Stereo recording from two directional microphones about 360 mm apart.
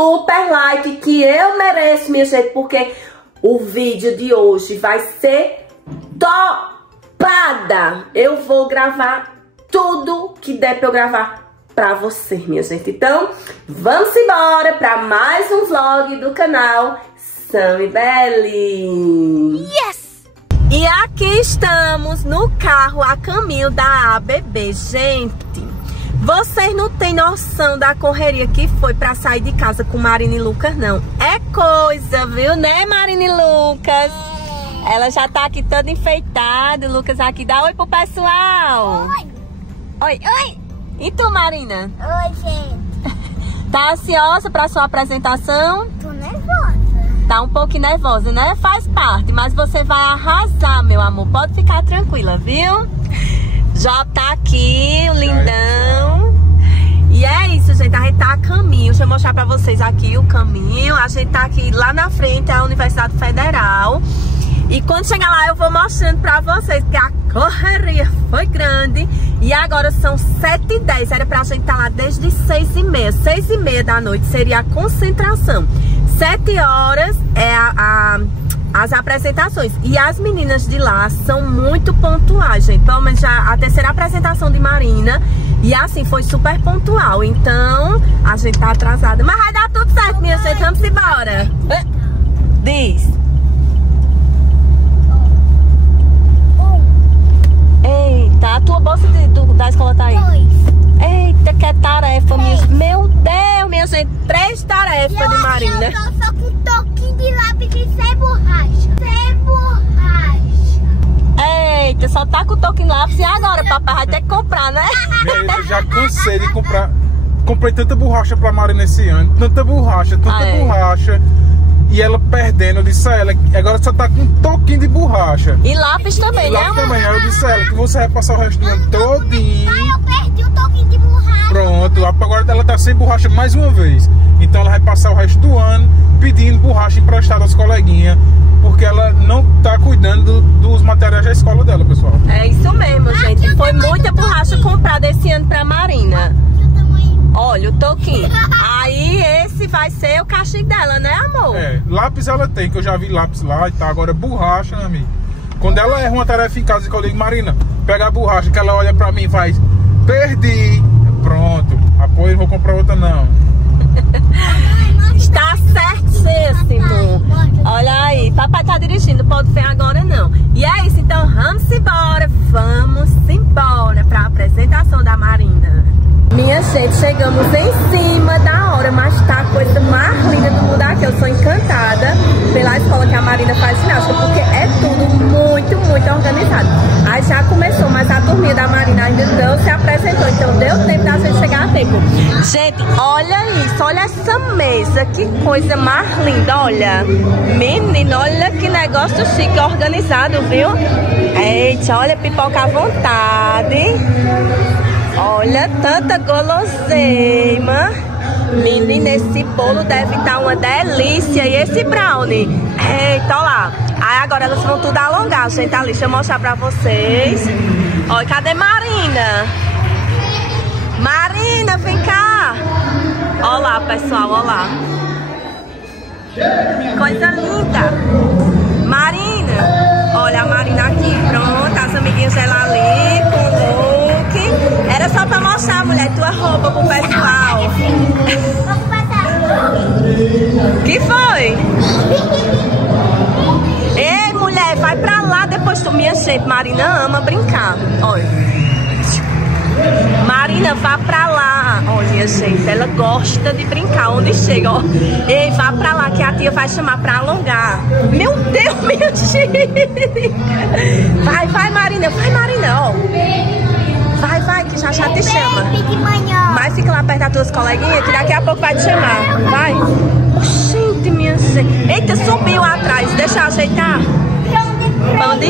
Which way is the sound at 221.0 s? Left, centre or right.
Centre.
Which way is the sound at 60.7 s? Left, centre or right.
Centre.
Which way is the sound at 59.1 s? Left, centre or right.
Right.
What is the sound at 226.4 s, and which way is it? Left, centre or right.
Speech, centre.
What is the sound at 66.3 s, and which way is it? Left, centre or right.
Speech, centre.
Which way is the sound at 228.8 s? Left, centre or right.
Centre.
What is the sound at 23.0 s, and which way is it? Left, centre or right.
Speech, centre.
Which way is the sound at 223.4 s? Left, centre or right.
Centre.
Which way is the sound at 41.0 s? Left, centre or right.
Centre.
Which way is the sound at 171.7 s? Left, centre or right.
Centre.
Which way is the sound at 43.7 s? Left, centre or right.
Centre.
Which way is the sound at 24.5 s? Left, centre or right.
Centre.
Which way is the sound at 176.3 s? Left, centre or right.
Centre.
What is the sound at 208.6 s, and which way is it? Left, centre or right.
Speech, centre.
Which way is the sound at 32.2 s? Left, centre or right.
Centre.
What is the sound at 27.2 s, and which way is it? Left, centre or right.
A woman's voice, centre.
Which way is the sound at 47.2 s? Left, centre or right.
Centre.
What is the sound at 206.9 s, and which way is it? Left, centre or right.
Music, centre.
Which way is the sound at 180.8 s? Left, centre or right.
Centre.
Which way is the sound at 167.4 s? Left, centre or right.
Centre.